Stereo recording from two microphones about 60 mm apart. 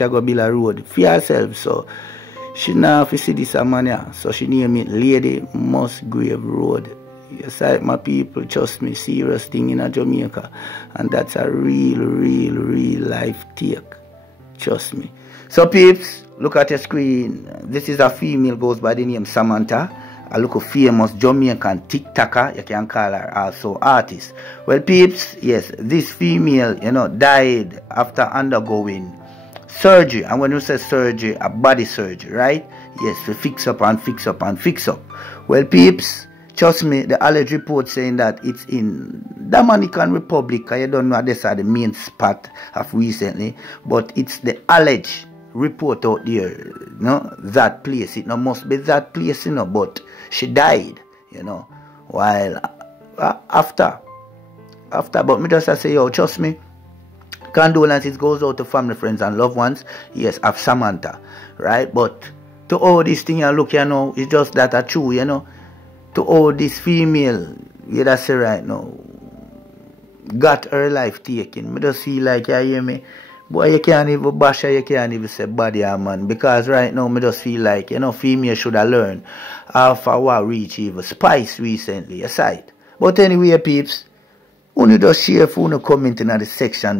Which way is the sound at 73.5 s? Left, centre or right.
Left.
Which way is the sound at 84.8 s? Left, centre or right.
Left.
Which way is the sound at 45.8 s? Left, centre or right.
Left.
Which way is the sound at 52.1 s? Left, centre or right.
Left.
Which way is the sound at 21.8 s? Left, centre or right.
Left.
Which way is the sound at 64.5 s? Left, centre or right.
Left.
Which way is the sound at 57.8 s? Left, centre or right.
Left.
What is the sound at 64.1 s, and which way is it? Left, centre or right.
Speech, left.